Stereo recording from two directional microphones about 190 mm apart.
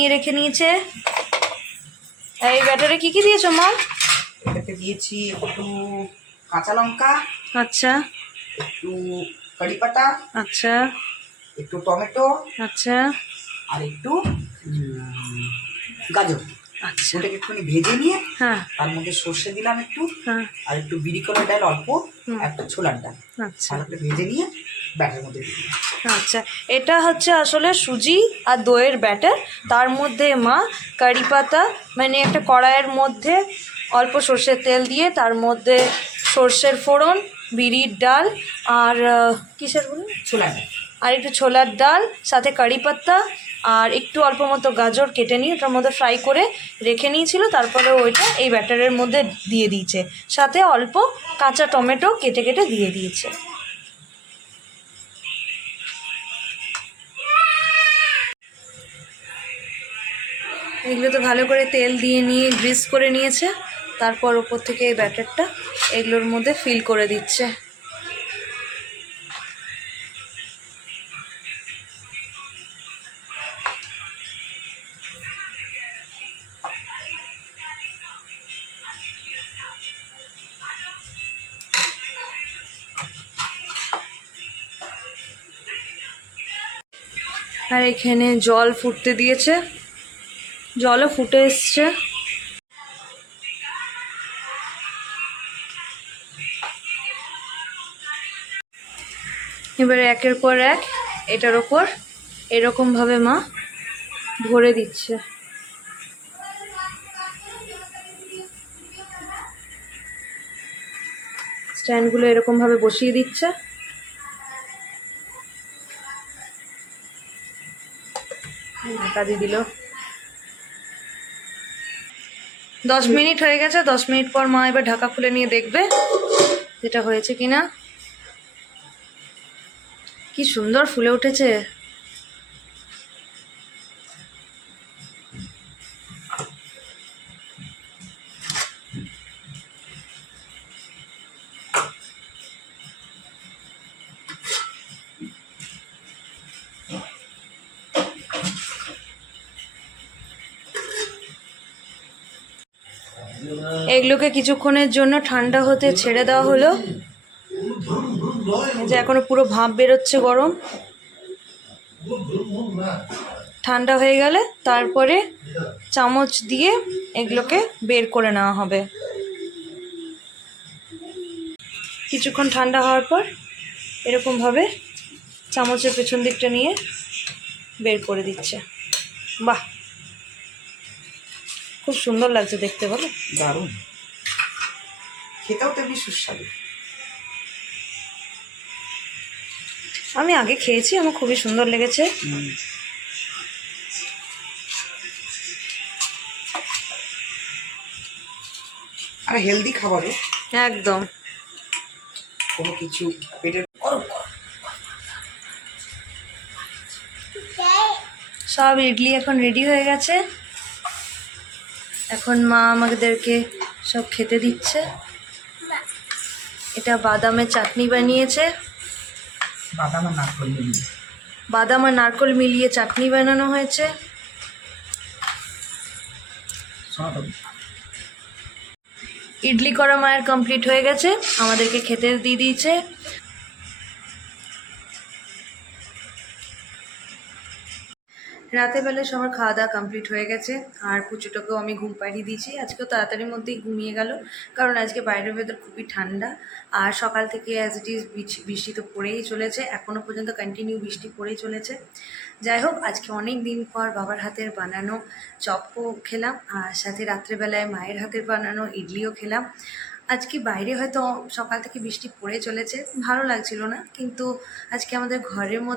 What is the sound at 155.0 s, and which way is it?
A woman's voice, centre (ahead or behind).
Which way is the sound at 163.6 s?
Centre (ahead or behind).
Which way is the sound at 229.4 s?
10° left (ahead or behind).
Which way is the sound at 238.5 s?
Centre (ahead or behind).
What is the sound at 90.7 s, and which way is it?
Speech, 25° left (ahead or behind).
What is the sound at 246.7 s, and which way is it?
A woman's voice, centre (ahead or behind).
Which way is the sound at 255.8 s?
15° right (ahead or behind).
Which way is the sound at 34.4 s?
Centre (ahead or behind).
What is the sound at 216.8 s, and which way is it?
Speech, centre (ahead or behind).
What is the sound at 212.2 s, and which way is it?
Speech, 5° right (ahead or behind).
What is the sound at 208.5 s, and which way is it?
A woman's voice, 5° right (ahead or behind).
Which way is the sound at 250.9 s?
5° left (ahead or behind).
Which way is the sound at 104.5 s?
5° right (ahead or behind).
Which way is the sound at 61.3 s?
5° left (ahead or behind).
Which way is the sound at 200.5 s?
15° left (ahead or behind).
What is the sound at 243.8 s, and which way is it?
A woman's voice, 5° left (ahead or behind).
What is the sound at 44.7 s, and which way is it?
Speech, centre (ahead or behind).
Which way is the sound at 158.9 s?
Centre (ahead or behind).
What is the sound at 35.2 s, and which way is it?
Speech, 10° right (ahead or behind).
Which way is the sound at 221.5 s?
5° right (ahead or behind).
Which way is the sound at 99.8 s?
5° left (ahead or behind).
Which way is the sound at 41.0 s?
5° right (ahead or behind).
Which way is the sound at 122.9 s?
5° left (ahead or behind).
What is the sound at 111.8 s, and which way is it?
Speech, 5° right (ahead or behind).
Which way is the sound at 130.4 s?
15° left (ahead or behind).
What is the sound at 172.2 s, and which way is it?
A woman's voice, centre (ahead or behind).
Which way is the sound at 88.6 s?
10° left (ahead or behind).